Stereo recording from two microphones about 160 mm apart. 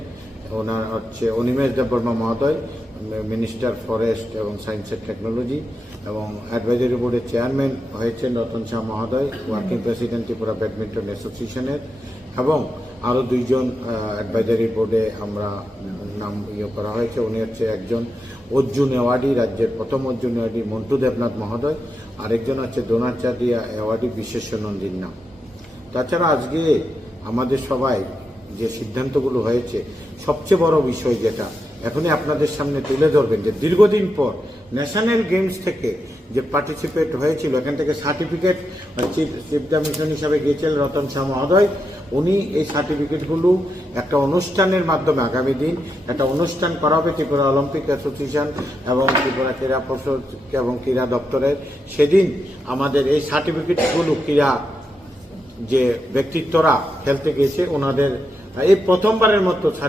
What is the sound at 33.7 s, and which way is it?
Speech, 20° right (ahead or behind).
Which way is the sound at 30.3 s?
15° right (ahead or behind).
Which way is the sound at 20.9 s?
20° right (ahead or behind).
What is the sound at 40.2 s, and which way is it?
A man's voice, 25° right (ahead or behind).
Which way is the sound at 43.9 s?
20° right (ahead or behind).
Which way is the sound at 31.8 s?
20° right (ahead or behind).